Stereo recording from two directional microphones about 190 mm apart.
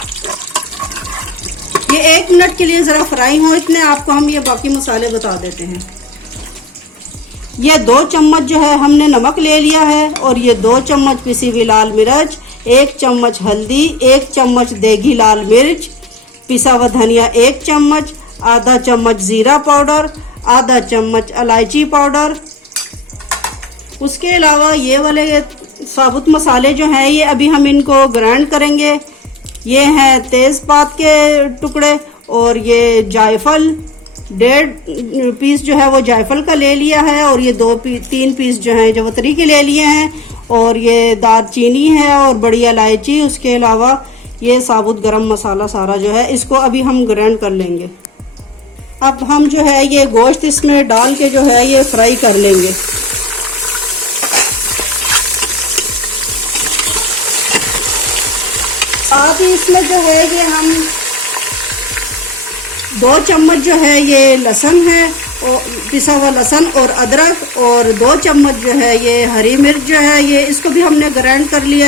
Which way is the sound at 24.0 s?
40° left (ahead or behind).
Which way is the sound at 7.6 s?
35° left (ahead or behind).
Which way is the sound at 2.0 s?
45° left (ahead or behind).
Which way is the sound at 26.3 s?
35° left (ahead or behind).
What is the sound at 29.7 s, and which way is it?
A woman's voice, 35° left (ahead or behind).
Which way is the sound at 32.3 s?
40° left (ahead or behind).